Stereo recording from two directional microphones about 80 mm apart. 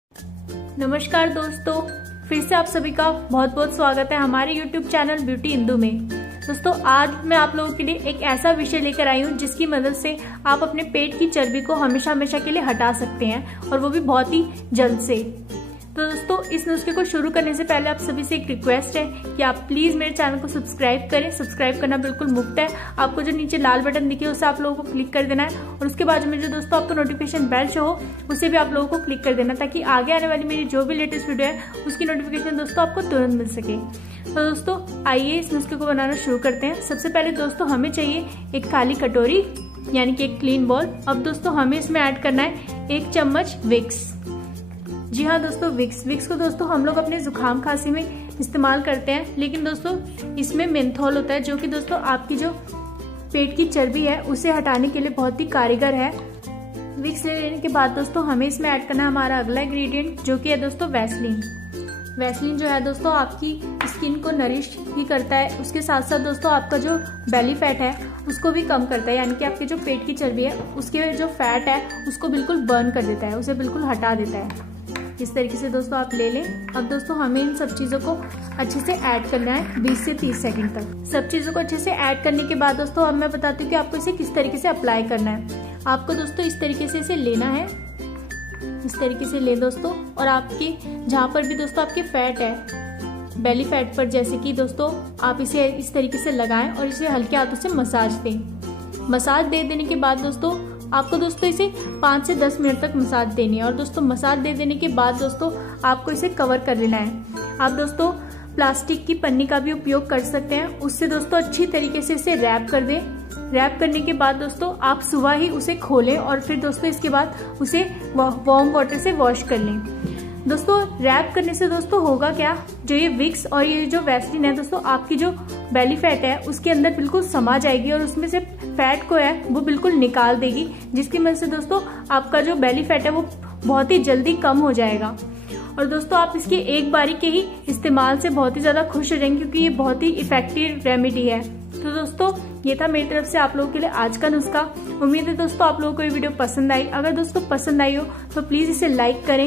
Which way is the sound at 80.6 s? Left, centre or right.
Left.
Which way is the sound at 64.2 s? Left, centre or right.
Left.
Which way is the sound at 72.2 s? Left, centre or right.
Left.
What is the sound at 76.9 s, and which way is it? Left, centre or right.
A woman's voice, left.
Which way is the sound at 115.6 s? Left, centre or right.
Left.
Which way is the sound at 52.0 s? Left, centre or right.
Left.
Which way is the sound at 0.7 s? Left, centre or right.
Centre.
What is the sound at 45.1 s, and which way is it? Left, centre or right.
A woman's voice, left.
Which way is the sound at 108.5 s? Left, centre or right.
Left.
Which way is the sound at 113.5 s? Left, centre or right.
Left.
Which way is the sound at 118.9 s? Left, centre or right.
Left.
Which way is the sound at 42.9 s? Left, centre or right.
Centre.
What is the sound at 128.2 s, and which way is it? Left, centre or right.
A woman's voice, left.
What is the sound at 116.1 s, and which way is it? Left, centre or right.
A woman's voice, left.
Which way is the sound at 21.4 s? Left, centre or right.
Left.